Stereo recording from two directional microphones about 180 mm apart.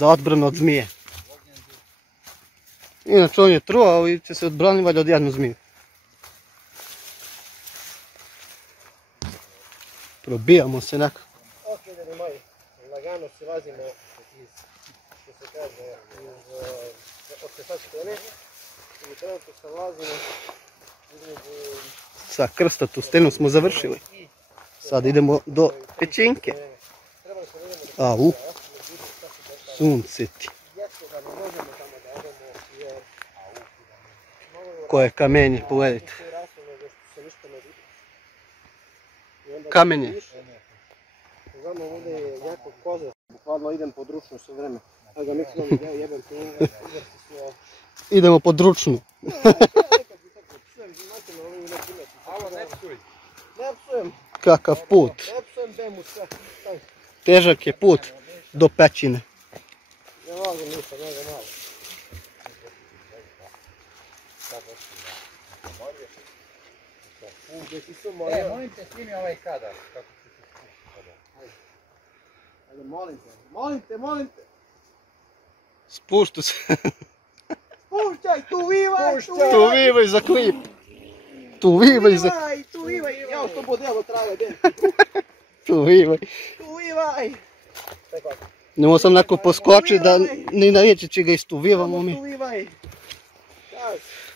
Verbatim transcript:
za odbranu od zmije. Inače on je truo i će se odbraniti valjda od jednu zmiju. Probijamo se nekako. Ok, ljudi moji, lagano silazimo iz, što se kaže, iz otpesačkone i trenutno se nalazimo između... Sa krstatu stenu smo završili. Sad idemo do pećinke. Au, sunce ti. Koje kamenje, pogledajte. Kamenje. Uglavnom ovdje je jako kozak, bukvalno idem pod ručnu sve vreme. Evo ga mislim da jebem tu, idemo pod ručnu. Kakav put. Težak je put do pećine. Ne mogu ništa, nego malo. E, molim te, snimi ovaj kadar. Kako ću se spustiti? Ajde, molim te, molim te, molim te. Spuštu se. Spušćaj, tu vivaj, tu vivaj. Tu vivaj za klip. Tu vivaj za... Tu vivaj, tu vivaj. Evo što bodelo trave, de. Tu vivaj. Tu vivaj. Nemo sam neko poskoči da ni na riječi će ga istuvivamo mi. Tu vivaj.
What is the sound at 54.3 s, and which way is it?
Speech, 25° left (ahead or behind).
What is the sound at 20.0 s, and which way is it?
Speech, 20° left (ahead or behind).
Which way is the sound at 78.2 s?
30° left (ahead or behind).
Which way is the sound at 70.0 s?
10° left (ahead or behind).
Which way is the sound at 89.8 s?
45° left (ahead or behind).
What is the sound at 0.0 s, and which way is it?
Speech, 10° left (ahead or behind).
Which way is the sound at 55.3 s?
25° right (ahead or behind).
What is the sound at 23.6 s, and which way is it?
Speech, 15° left (ahead or behind).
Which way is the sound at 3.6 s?
Centre (ahead or behind).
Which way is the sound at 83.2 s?
30° left (ahead or behind).